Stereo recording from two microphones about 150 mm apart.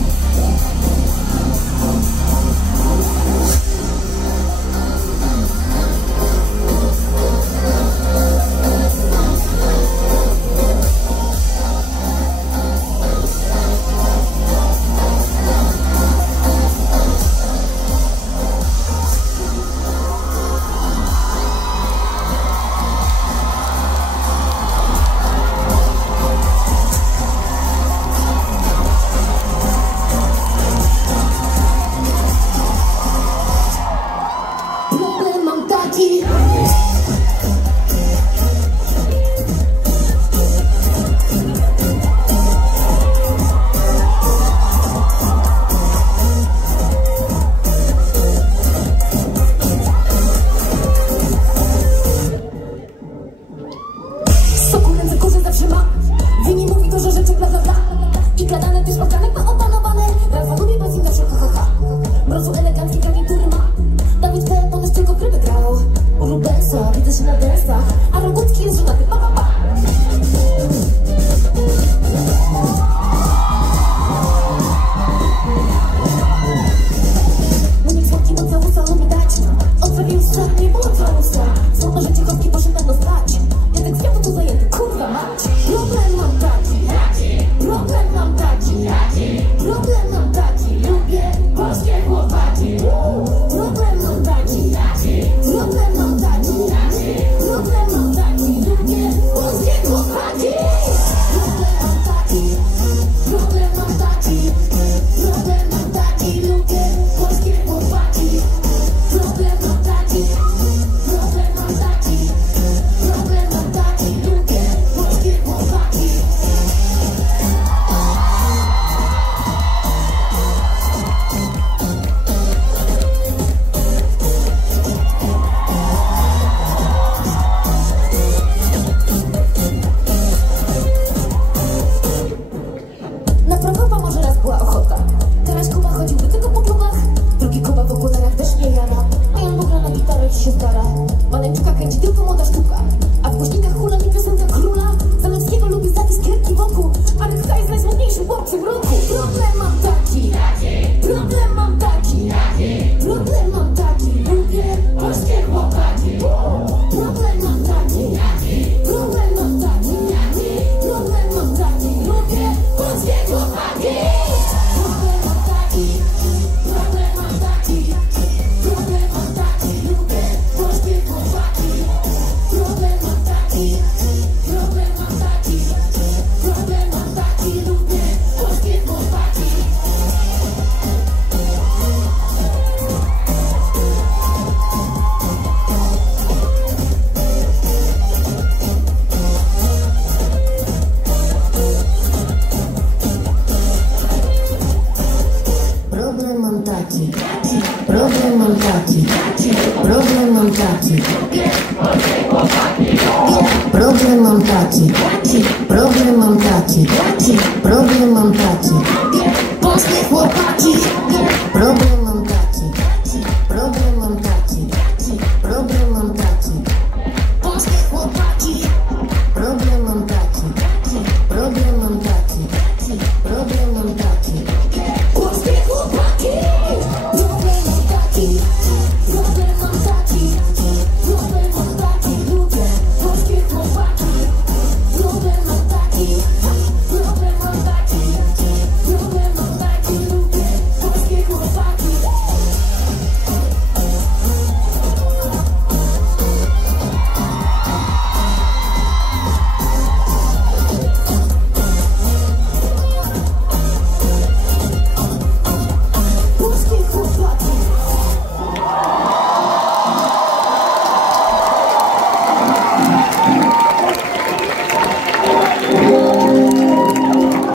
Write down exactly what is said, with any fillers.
Problem mam taki, problem mam taki, problem mam taki, problem mam taki, problem mam taki, polskie chłopaki, problem mam taki, problem mam taki, problem mam taki, polskie chłopaki, problem mam taki, problem mam taki, problem mam taki, polskie chłopaki. Problem mam taki, problem mam taki, lubię polskie chłopaki. Problem mam taki, problem mam taki, problem mam taki, lubię polskie chłopaki. Polskie chłopaki.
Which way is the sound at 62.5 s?
40° right (ahead or behind).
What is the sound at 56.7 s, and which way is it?
Music, 40° right (ahead or behind).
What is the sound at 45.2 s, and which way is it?
Music, 45° right (ahead or behind).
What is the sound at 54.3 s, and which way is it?
Music, 40° right (ahead or behind).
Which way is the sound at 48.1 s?
40° right (ahead or behind).